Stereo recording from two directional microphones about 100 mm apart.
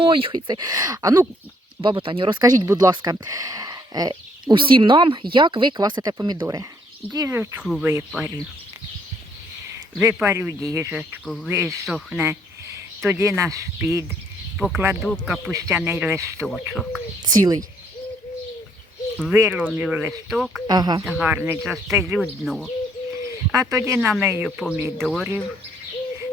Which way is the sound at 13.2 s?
30° right (ahead or behind).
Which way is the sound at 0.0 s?
60° right (ahead or behind).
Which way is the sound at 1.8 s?
55° right (ahead or behind).